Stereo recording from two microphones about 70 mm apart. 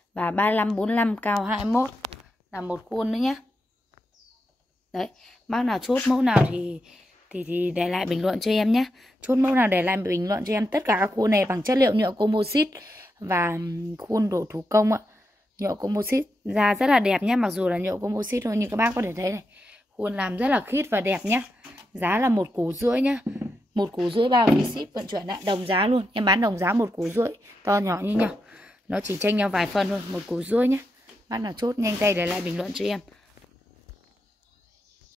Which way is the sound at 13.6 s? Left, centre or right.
Right.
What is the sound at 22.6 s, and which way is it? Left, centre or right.
Speech, right.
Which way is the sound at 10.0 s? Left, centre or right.
Right.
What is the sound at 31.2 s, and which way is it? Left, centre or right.
Speech, right.